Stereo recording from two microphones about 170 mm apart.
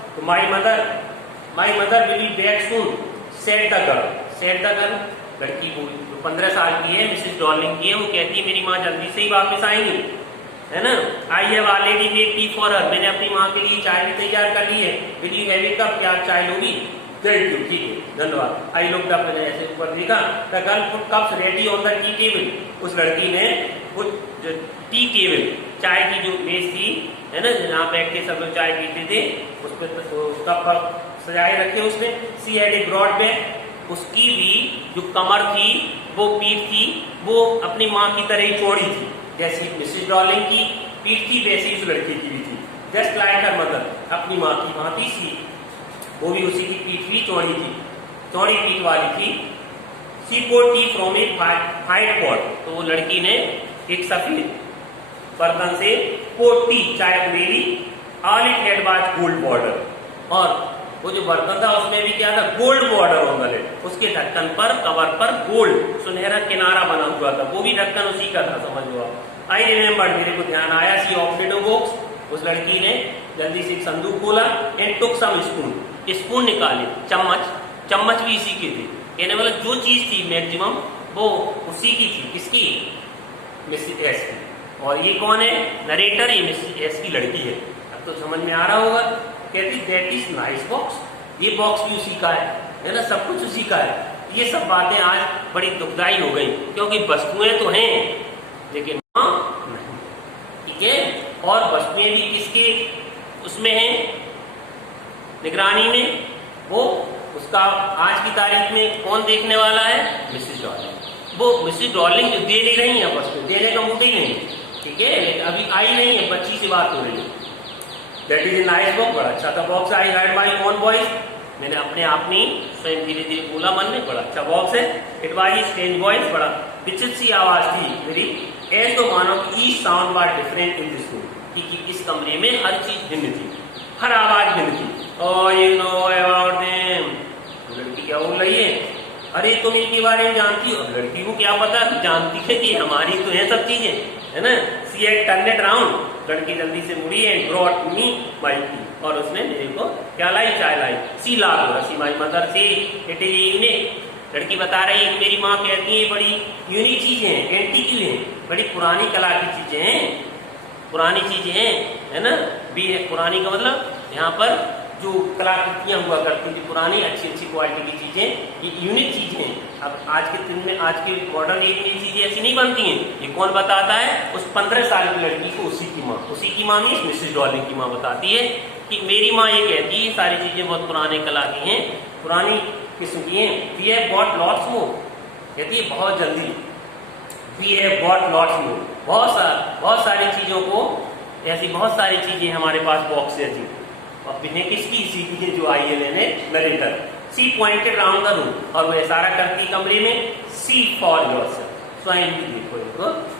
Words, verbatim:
My mother, my mother will be back soon, said the girl. Said the girl, लड़की बोली, जो पंद्रह साल की है, मिसेस डॉर्लिंग की है, वो कहती है मेरी माँ जल्दी से ही वापस आएंगी, है ना? I have already made tea for her. मैंने अपनी माँ के लिए चाय भी तैयार कर ली है. Will you have a cup? क्या चाय लोगी? Thank you, ठीक है, धन्यवाद. I looked up, मैंने ऐसे ऊपर देखा. The girl put cups ready on the tea table. उस लड़की ने वो जो टी टेबल, चाय की जो मेज थी, है ना, जहाँ बैठ के सब लोग चाय पीते थे, उस पर कप सजाए रखे उसने. She had a broad back, उसकी भी जो कमर थी, वो पीठ थी, वो अपनी माँ की तरह ही चौड़ी थी. जैसी मिसेस डॉर्लिंग की पीठ थी, वैसी उस लड़की की भी थी. जस्ट लाइक हर मदर, अपनी माँ की भांति सी, वो भी उसी की पीठ भी चौड़ी थी, चौड़ी पीठ वाली थी. सी poured T from a white pot, तो वो लड़की ने एक सफेद बर्तन से पोटी चाय उड़ेली. All it had was gold border, और वो जो बर्तन था उसमें भी क्या था? Gold border on the lid. उसके ढक्कन पर, कवर पर गोल्ड सुनहरा किनारा बना हुआ था, वो भी ढक्कन उसी का था, समझ लो आप. आई रिमेम्बर, मेरे को ध्यान आया. सी ओपनड अ बॉक्स, उस लड़की ने जल्दी से एक संदूक खोला. And took some spoon, spoon निकाले, चम्मच, चम्मच भी इसी के थे. कहने वाला जो चीज थी मैक्सिमम वो उसी की थी. किसकी? मिसेस एस की. और ये कौन है? नरेटर, ये मिसेस एस की लड़की है. अब तो समझ में आ रहा होगा. कहती दैट इज नाइस बॉक्स, ये बॉक्स भी उसी का है, है ना, सब कुछ उसी का है. ये सब बातें आज बड़ी दुखदाई हो गई, क्योंकि वस्तुएं तो हैं लेकिन मां नहीं. ठीक है, और वस्तुएं भी किसके उसमें हैं? निगरानी में. वो उसका आज की तारीख में कौन देखने वाला है? Mrs Darling. वो मिसेस डॉर्लिंग जो दे नहीं रही है, वस्तु देने का मूड ही नहीं. ठीक है, लेकिन अभी आई नहीं है, बच्ची से बात हो रही है. That is a nice box, बड़ा अच्छा था box. I heard my own voice, मैंने अपने आप में स्वयं धीरे धीरे बोला मन में, बड़ा अच्छा बॉक्स है. It was a strange voice, बड़ा विचित्र सी आवाज थी मेरी. ऐसे तो मानो each sound was different in this room, क्योंकि इस कमरे में हर चीज भिन्न थी, हर आवाज भिन्न थी. Oh you know about them, लड़की क्या बोल रही है? अरे तुम इनके बारे में जानती हो? लड़की को क्या पता, जानती है कि हमारी तो है सब चीजें, है ना. She had turned it round, लड़की जल्दी से मुड़ी and brought me my T, और उसने मेरे को क्या लाई? चाय लाई. सी लाभ सी माई मदर से इट इज यूनिक, लड़की बता रही है मेरी माँ कहती है बड़ी यूनिक चीजें हैं, एंटीक हैं, बड़ी पुरानी कला की चीजें हैं, पुरानी चीजें हैं, है ना. भी है पुरानी का मतलब यहाँ पर जो कलाकृतियां हुआ करती थी पुरानी, अच्छी अच्छी क्वालिटी की चीजें, ये यूनिक चीजें हैं. अब आज के दिन में, आज के मॉडर्न एज में चीजें ऐसी नहीं बनती हैं. ये कौन बताता है? उस पंद्रह साल की लड़की को उसी की माँ, उसी की माँ नहीं, मिसेस डॉर्लिंग की माँ बताती है कि मेरी माँ ये कहती है ये सारी चीजें बहुत पुराने कला की हैं, पुरानी किस्म की हैं. We have got lots more, कहती है बहुत जल्दी. We have got lots more, बहुत सार बहुत सारी चीजों को, ऐसी बहुत सारी चीजें हमारे पास बॉक्स है जी. और बिना किसकी? इसी की जो आई है लेने, narrator. C pointed round the room, और वो इशारा करती कमरे में. सी फॉर योरसेल्फ, स्वयं भी देखो इनको.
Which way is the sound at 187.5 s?
20° left (ahead or behind).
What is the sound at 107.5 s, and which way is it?
Speech, 20° left (ahead or behind).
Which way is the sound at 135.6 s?
10° left (ahead or behind).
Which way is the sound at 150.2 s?
10° left (ahead or behind).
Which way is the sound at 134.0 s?
5° left (ahead or behind).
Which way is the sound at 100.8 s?
20° left (ahead or behind).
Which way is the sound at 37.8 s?
10° left (ahead or behind).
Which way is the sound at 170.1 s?
20° left (ahead or behind).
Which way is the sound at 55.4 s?
10° left (ahead or behind).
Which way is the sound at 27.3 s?
10° left (ahead or behind).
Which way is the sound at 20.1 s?
20° left (ahead or behind).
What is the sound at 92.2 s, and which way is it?
Speech, 20° left (ahead or behind).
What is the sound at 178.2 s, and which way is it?
A man's voice, centre (ahead or behind).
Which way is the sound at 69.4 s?
15° left (ahead or behind).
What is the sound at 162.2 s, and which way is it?
A man's voice, 10° left (ahead or behind).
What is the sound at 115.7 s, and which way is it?
A man's voice, 20° left (ahead or behind).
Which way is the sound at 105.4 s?
Centre (ahead or behind).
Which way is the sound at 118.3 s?
20° left (ahead or behind).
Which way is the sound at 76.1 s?
5° left (ahead or behind).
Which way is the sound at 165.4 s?
20° left (ahead or behind).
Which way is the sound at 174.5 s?
15° left (ahead or behind).